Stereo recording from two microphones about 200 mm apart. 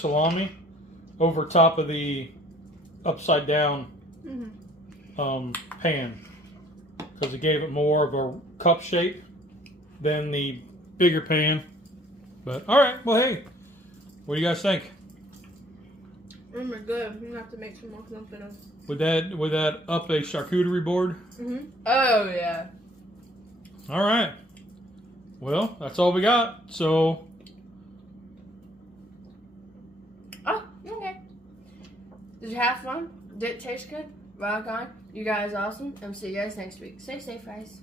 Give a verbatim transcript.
salami over top of the upside down mm-hmm. um, pan, because it gave it more of a cup shape than the bigger pan. But all right, well, hey, what do you guys think? Oh my god, I'm gonna have to make some more confidence. Would that would that up a charcuterie board? Mm-hmm. Oh yeah. All right. Well, that's all we got. So. Oh, okay. Did you have fun? Did it taste good? Rock on. You guys are awesome. And we'll see you guys next week. Stay safe, guys.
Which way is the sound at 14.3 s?
Centre (ahead or behind).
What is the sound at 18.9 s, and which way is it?
Speech, 5° left (ahead or behind).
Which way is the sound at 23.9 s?
5° left (ahead or behind).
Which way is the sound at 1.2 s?
35° left (ahead or behind).